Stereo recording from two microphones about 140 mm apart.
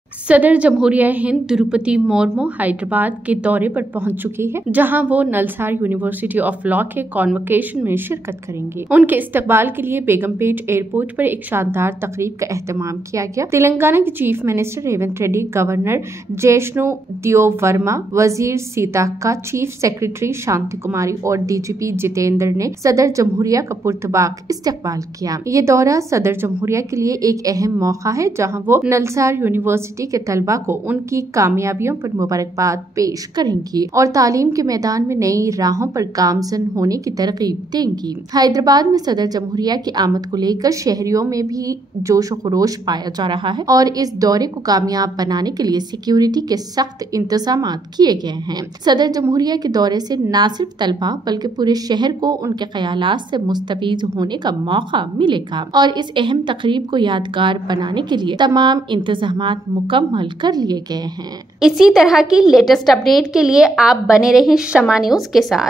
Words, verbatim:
सदर जमहूरिया हिंद द्रौपदी मुर्मू हैदराबाद के दौरे पर पहुंच चुकी है, जहां वो नलसार यूनिवर्सिटी ऑफ लॉ के कॉन्वोकेशन में शिरकत करेंगी। उनके इस्तकबाल के लिए बेगमपेट एयरपोर्ट पर एक शानदार तकरीब का एहतमाम किया गया। तेलंगाना के chief minister Revanth Reddy, governor जैष्णु Debbarma, वजीर सीताक्का, चीफ सेक्रेटरी शांति कुमारी और डीजीपी जितेंद्र ने सदर जमहूरिया का पुरतबाक इस्तकबाल किया। ये दौरा सदर जमहूरिया के लिए एक अहम मौका है, जहाँ वो नलसार यूनिवर्सिटी के तलबा को उनकी कामयाबियों पर मुबारकबाद पेश करेंगी और तालीम के मैदान में नई राहों पर गामजन होने की तरगीब देंगी। हैदराबाद में सदर जमहूरिया की आमद को लेकर शहरियों में भी जोश खरोश पाया जा रहा है और इस दौरे को कामयाब बनाने के लिए सिक्योरिटी के सख्त इंतजाम किए गए हैं। सदर जमहूरिया के दौरे से न सिर्फ तलबा बल्कि पूरे शहर को उनके ख्यालात से मुस्तफीद होने का मौका मिलेगा और इस अहम तकरीब को यादगार बनाने के लिए तमाम इंतजामात मुकम्मल कर लिए गए हैं। इसी तरह की लेटेस्ट अपडेट के लिए आप बने रहें शमा न्यूज के साथ।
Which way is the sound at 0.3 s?
10° right (ahead or behind).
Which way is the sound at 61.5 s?
5° right (ahead or behind).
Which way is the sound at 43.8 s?
25° right (ahead or behind).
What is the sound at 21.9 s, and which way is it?
A woman's voice, 20° right (ahead or behind).